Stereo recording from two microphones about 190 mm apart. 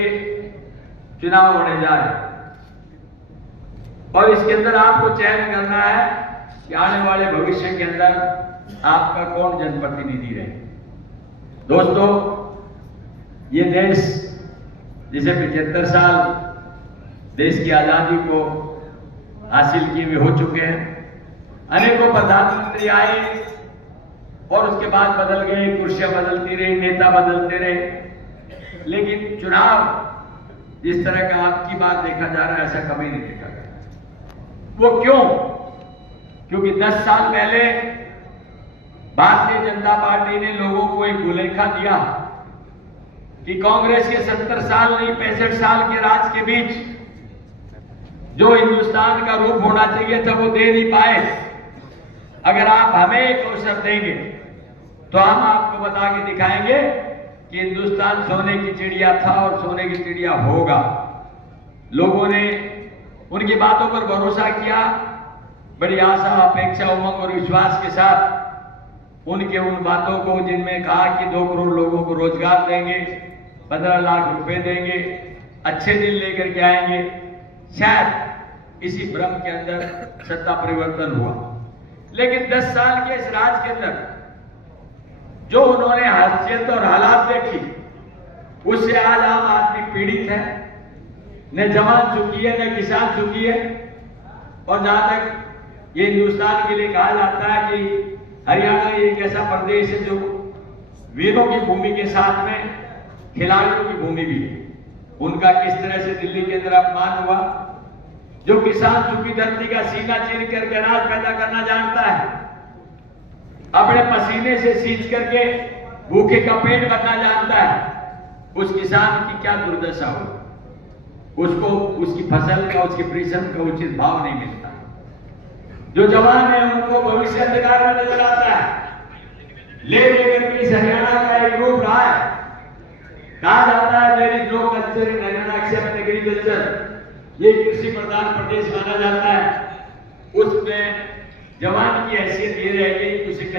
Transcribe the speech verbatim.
चुनाव होने जा रहे और इसके अंदर आपको चयन करना है कि आने वाले भविष्य के अंदर आपका कौन जनप्रतिनिधि रहे। दोस्तों, ये देश जिसे पचहत्तर साल देश की आजादी को हासिल किए हुए हो चुके हैं, अनेकों प्रधानमंत्री आए और उसके बाद बदल गए, कुर्सियां बदलती रही, नेता बदलते रहे, लेकिन चुनाव जिस तरह का आपकी बात देखा जा रहा है ऐसा कभी नहीं देखा गया। वो क्यों? क्योंकि दस साल पहले भारतीय जनता पार्टी ने लोगों को एक भुलेखा दिया कि कांग्रेस के सत्तर साल नहीं पैंसठ साल के राज के बीच जो हिंदुस्तान का रूप होना चाहिए था वो दे नहीं पाए। अगर आप हमें एक अवसर देंगे तो हम आपको बता के दिखाएंगे कि हिंदुस्तान सोने की चिड़िया था और सोने की चिड़िया होगा। लोगों ने उनकी बातों पर भरोसा किया, बड़ी आशा, अपेक्षा, उमंग और विश्वास के साथ उनके उन बातों को जिनमें कहा कि दो करोड़ लोगों को रोजगार देंगे, पंद्रह लाख रुपए देंगे, अच्छे दिन लेकर के आएंगे, शायद इसी भ्रम के अंदर सत्ता परिवर्तन हुआ। लेकिन दस साल के इस राज के अंदर जो उन्होंने हैसियत और हालात देखी, उससे आज आम आदमी पीड़ित है, न जवान चुकी है न किसान चुकी है। और जहां तक ये हिंदुस्तान के लिए कहा जाता है कि हरियाणा एक ऐसा प्रदेश है जो वीरों की भूमि के साथ में खिलाड़ियों की भूमि भी है। उनका किस तरह से दिल्ली के अंदर अपमान हुआ। जो किसान चुकी धरती का सीना चीर करके अनाज पैदा करना जानता है, अपने पसीने से सींच करके भूखे का पेट भरना जानता है, उस किसान की क्या दुर्दशा हो। उसको उसकी फसल का, उसके परिश्रम का उचित भाव नहीं मिलता। जो जवान है उनको भविष्य अंधकार में नजर आता है। ले लेकर के इस हरियाणा का एक रूप रहा है। कहा जाता है मेरी no culture in Haryana accept agriculture, ये कृषि प्रधान प्रदेश माना जाता है। उसमें जवान की हैसियत ये रह गई कि उसे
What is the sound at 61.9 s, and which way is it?
A man's voice, 60° left (ahead or behind).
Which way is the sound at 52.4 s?
60° left (ahead or behind).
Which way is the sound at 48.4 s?
65° left (ahead or behind).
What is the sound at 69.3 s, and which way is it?
A man's voice, 60° left (ahead or behind).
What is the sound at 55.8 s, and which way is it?
A man's voice, 60° left (ahead or behind).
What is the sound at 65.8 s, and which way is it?
A man's voice, 60° left (ahead or behind).